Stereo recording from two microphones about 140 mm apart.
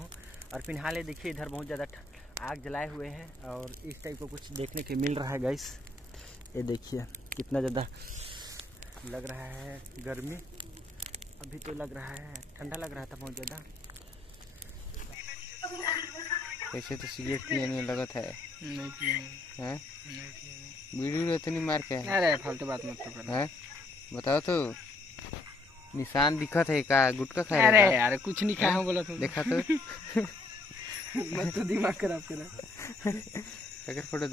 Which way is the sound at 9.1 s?
10° right (ahead or behind).